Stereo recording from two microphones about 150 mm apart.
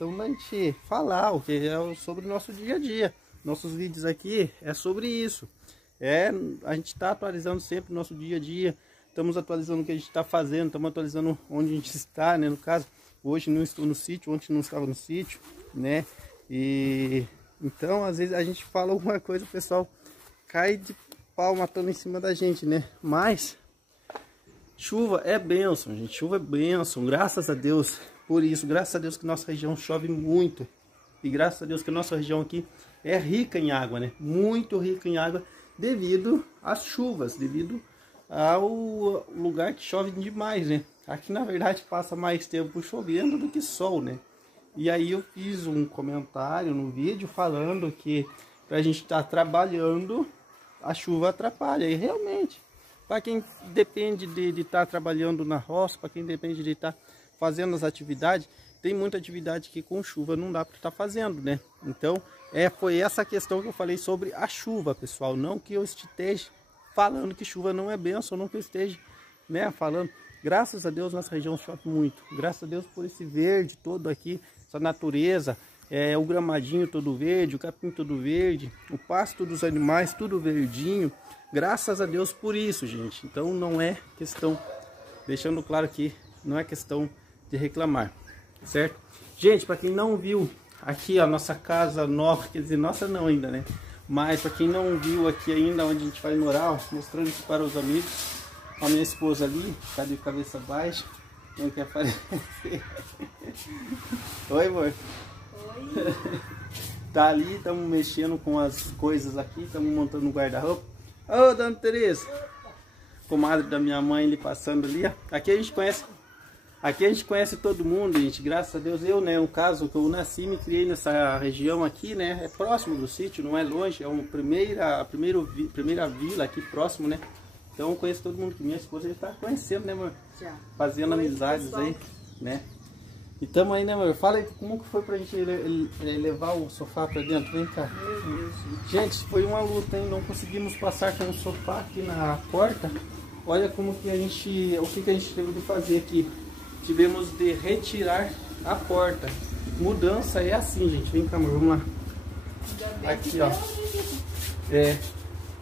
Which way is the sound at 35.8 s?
25° right (ahead or behind).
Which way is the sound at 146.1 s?
35° left (ahead or behind).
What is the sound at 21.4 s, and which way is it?
Speech, 20° left (ahead or behind).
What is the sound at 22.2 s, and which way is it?
Speech, 25° left (ahead or behind).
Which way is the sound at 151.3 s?
5° left (ahead or behind).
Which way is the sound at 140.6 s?
15° left (ahead or behind).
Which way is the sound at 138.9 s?
25° left (ahead or behind).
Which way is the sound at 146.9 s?
5° left (ahead or behind).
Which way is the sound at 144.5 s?
25° left (ahead or behind).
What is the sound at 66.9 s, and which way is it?
Speech, centre (ahead or behind).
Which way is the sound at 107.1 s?
25° right (ahead or behind).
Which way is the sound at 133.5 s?
35° left (ahead or behind).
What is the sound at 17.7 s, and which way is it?
Speech, 15° left (ahead or behind).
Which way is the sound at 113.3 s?
Centre (ahead or behind).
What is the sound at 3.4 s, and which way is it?
Speech, 15° right (ahead or behind).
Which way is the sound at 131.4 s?
15° left (ahead or behind).